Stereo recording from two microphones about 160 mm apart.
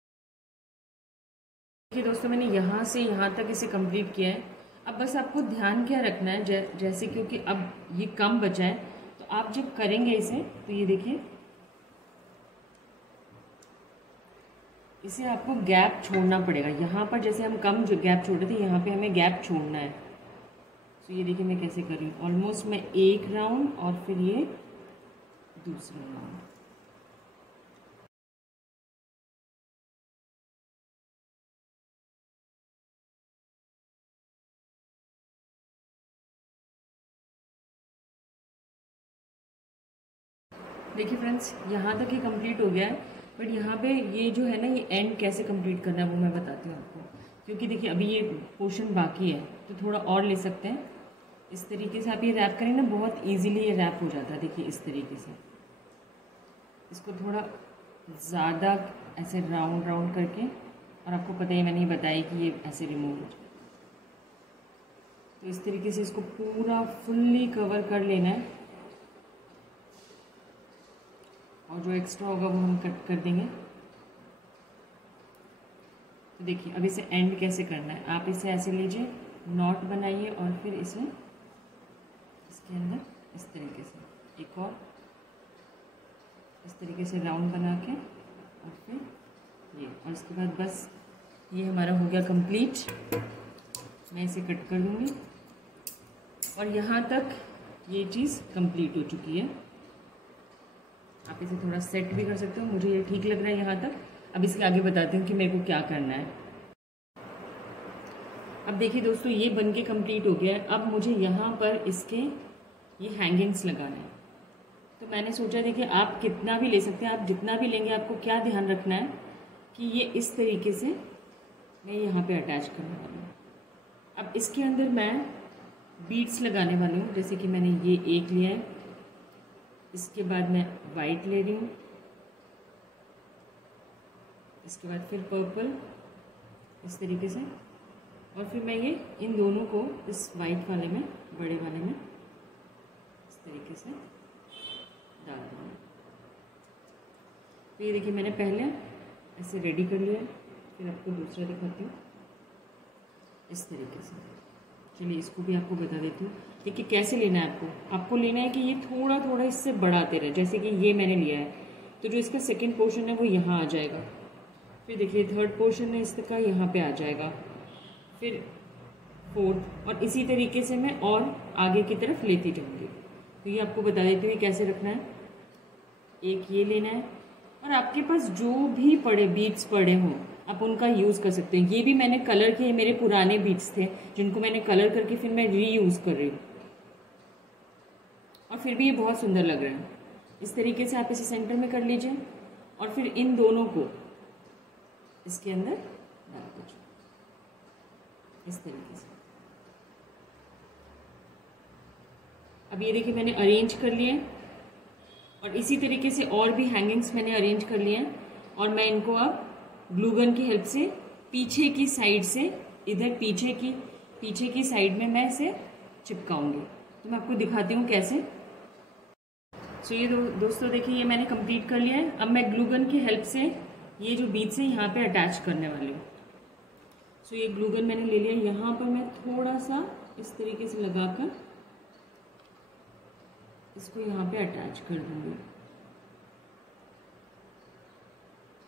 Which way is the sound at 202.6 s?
40° right (ahead or behind).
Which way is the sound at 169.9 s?
40° right (ahead or behind).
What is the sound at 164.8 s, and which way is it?
A woman's voice, 40° right (ahead or behind).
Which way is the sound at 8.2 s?
60° right (ahead or behind).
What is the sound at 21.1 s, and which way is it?
A woman's voice, 45° right (ahead or behind).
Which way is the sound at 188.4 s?
40° right (ahead or behind).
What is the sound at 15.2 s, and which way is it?
A woman's voice, 45° right (ahead or behind).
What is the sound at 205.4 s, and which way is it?
A woman's voice, 40° right (ahead or behind).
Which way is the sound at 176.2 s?
40° right (ahead or behind).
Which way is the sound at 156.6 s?
40° right (ahead or behind).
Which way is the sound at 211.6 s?
40° right (ahead or behind).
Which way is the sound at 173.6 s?
40° right (ahead or behind).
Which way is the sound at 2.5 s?
70° right (ahead or behind).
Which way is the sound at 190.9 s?
40° right (ahead or behind).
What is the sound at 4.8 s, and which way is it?
A woman's voice, 60° right (ahead or behind).